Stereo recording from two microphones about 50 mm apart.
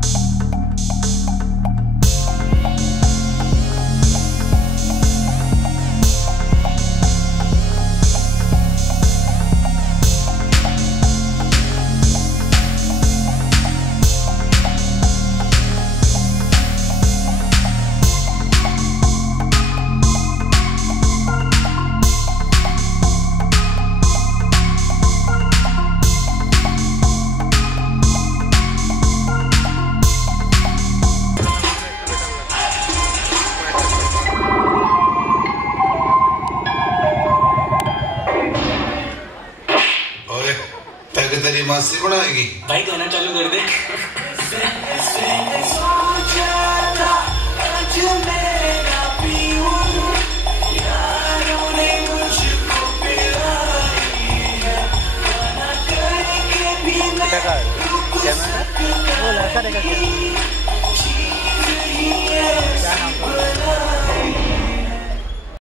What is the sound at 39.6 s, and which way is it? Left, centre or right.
Whip, right.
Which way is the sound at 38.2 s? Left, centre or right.
Right.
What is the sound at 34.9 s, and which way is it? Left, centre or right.
Music, left.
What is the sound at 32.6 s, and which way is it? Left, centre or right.
Music, right.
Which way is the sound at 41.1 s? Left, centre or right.
Right.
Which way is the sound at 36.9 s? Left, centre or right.
Right.